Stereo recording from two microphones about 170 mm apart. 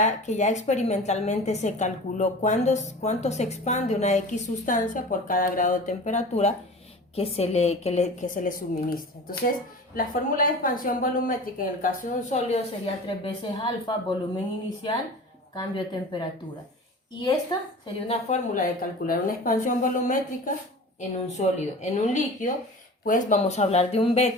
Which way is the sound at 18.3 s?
55° left (ahead or behind).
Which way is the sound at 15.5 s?
25° left (ahead or behind).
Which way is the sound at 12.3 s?
40° left (ahead or behind).